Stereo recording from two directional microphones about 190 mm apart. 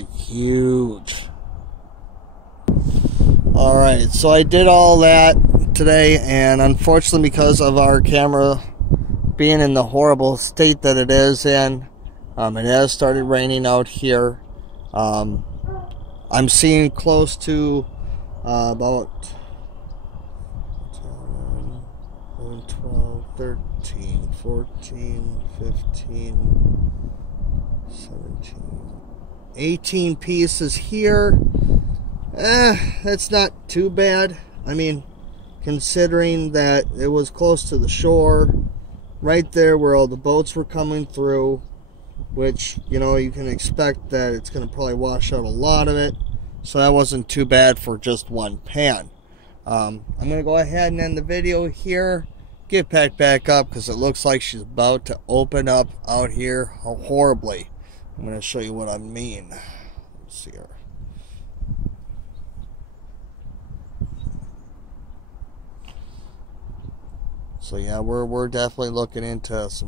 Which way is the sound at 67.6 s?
20° right (ahead or behind).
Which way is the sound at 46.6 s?
70° right (ahead or behind).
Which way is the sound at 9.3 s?
10° right (ahead or behind).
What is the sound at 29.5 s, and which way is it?
Speech, 65° right (ahead or behind).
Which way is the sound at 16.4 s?
55° right (ahead or behind).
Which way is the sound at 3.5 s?
40° right (ahead or behind).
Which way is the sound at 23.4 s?
65° right (ahead or behind).